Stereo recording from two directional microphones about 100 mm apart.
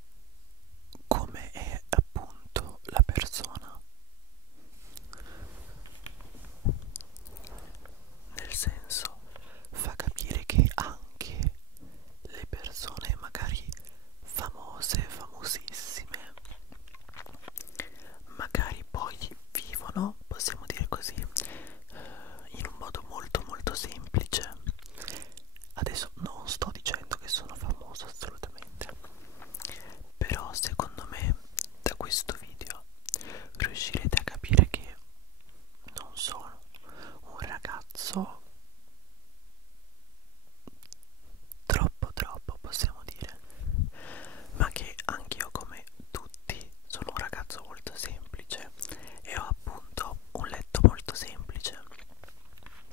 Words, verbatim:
come è appunto la persona, nel senso fa capire che anche le persone magari famose, famosissime, magari poi vivono, possiamo dire così, in un modo molto molto semplice. Adesso non sto dicendo che sono famoso assolutamente, però secondo me da questo video riuscirete a capire che non sono un ragazzo troppo troppo, possiamo dire, ma che anch'io come tutti sono un ragazzo molto semplice e ho appunto un letto molto semplice.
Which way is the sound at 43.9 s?
15° left (ahead or behind).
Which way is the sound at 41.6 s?
35° right (ahead or behind).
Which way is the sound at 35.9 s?
35° right (ahead or behind).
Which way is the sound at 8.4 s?
20° left (ahead or behind).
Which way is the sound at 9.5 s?
30° right (ahead or behind).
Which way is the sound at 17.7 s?
25° left (ahead or behind).